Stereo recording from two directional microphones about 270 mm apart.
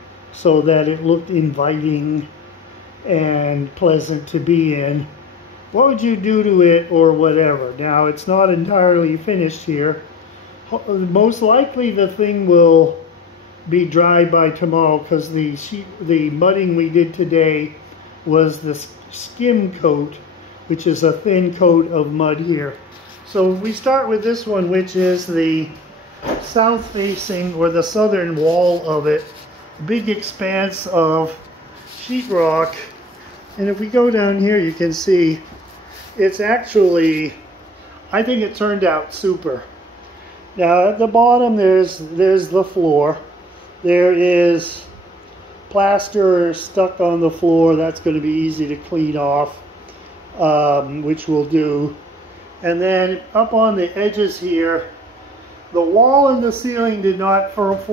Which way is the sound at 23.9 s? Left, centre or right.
Centre.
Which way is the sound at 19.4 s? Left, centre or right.
Left.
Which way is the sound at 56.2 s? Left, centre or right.
Centre.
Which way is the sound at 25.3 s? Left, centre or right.
Centre.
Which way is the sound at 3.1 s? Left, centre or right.
Left.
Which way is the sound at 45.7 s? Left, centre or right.
Centre.